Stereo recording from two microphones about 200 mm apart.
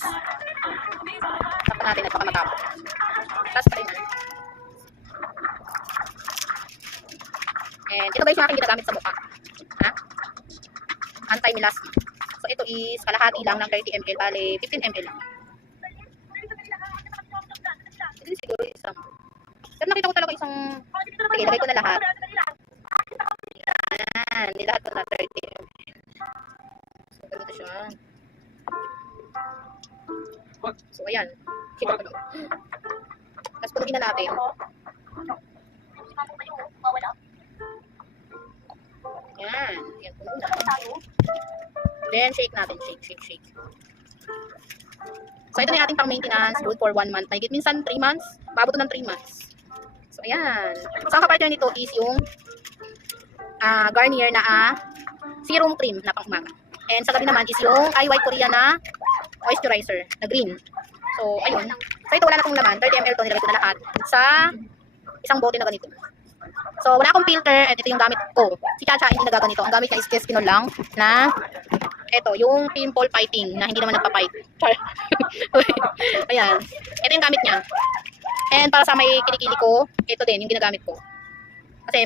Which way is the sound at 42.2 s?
15° right (ahead or behind).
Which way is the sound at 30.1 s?
25° right (ahead or behind).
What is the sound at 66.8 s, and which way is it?
A woman's voice, 10° right (ahead or behind).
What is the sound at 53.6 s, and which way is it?
A woman's voice, 10° right (ahead or behind).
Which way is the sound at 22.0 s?
25° right (ahead or behind).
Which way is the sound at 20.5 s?
15° right (ahead or behind).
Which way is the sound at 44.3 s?
20° right (ahead or behind).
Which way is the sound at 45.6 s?
10° right (ahead or behind).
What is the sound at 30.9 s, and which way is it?
A woman's voice, 10° right (ahead or behind).